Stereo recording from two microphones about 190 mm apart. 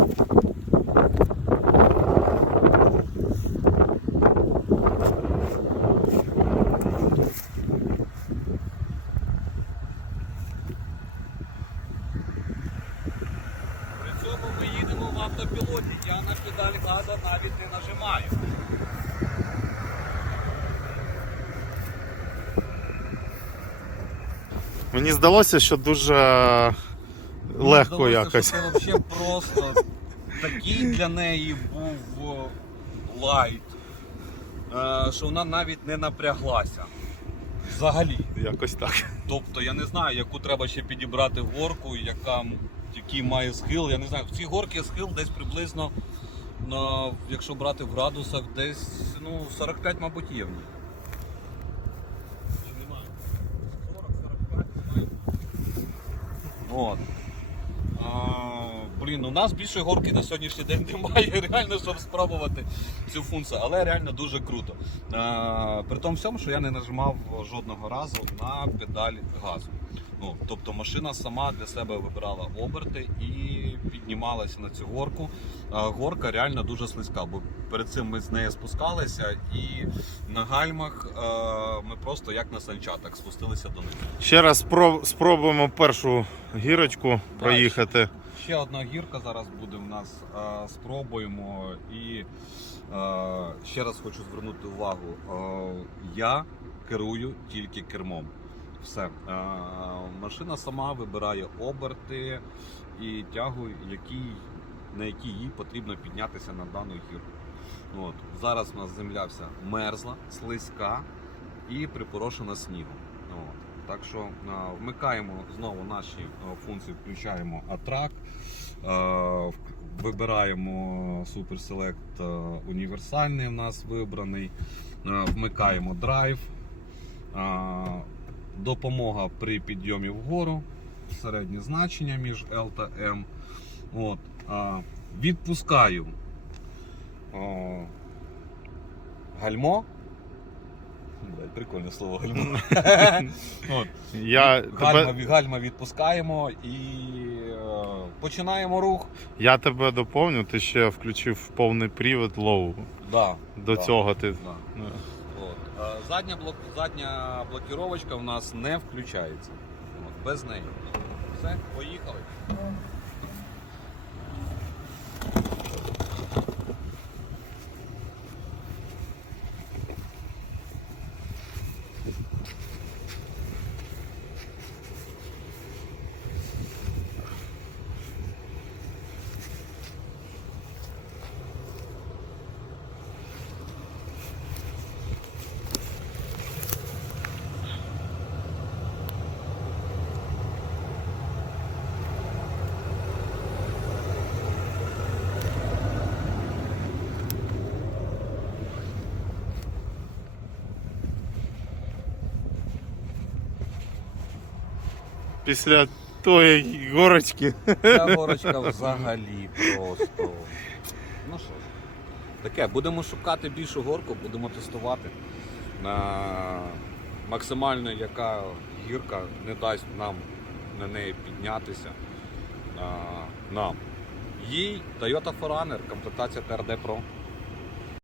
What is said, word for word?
Автопілоті, я на педаль газу навіть не нажимаю. Мені здалося, що дуже легко Мені якось. Здалося, що це взагалі просто такий для неї був лайт, що вона навіть не напряглася. Взагалі. Якось так. Тобто я не знаю, яку треба ще підібрати горку, яка... який має схил, я не знаю, в цій горці схил десь приблизно, на, якщо брати в градусах, десь ну, сорок п'ять, мабуть, є в ній. Чи немає? сорок сорок п'ять немає. От. А, блін, у нас більшої горки на сьогоднішній день немає, реально, щоб спробувати цю функцію, але реально дуже круто. А, при тому всьому, що я не нажимав жодного разу на педаль газу. Ну, тобто машина сама для себе вибирала оберти і піднімалася на цю горку. А, горка реально дуже слизька, бо перед цим ми з нею спускалися і на гальмах а, ми просто як на санчатах спустилися донизу. Ще раз спроб, спробуємо першу гірочку проїхати. Ще одна гірка зараз буде в нас, а, спробуємо. І а, ще раз хочу звернути увагу, а, я керую тільки кермом. Все. А, машина сама вибирає оберти і тягу, які, на які їй потрібно піднятися на дану гірку. От. Зараз у нас земля вся мерзла, слизька і припорошена снігом. От. Так що а, вмикаємо знову наші а, функції, включаємо атрак, а, вибираємо Super Select універсальний у нас вибраний, а, вмикаємо драйв. А, допомога при підйомі вгору, середнє значення між L та M. От. А, відпускаю а, гальмо. Прикольне слово гальмо. От. Я гальма, тебе... гальма відпускаємо і а, починаємо рух. Я тебе доповню, ти ще включив повний привід low. Да, До да, цього ти... Да. Задня, блок... Задня блокіровочка в нас не включається. От, без неї. Все, поїхали. Після тої горочки. Ця горочка взагалі просто. Ну що ж, таке, будемо шукати більшу горку, будемо тестувати. Максимально яка гірка не дасть нам на неї піднятися. Нам. Їй Toyota фор ранер, комплектація Ті Ар Ді Pro.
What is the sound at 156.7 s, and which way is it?
Speech, 35° left (ahead or behind).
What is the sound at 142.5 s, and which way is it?
A man's voice, 5° left (ahead or behind).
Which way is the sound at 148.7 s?
10° left (ahead or behind).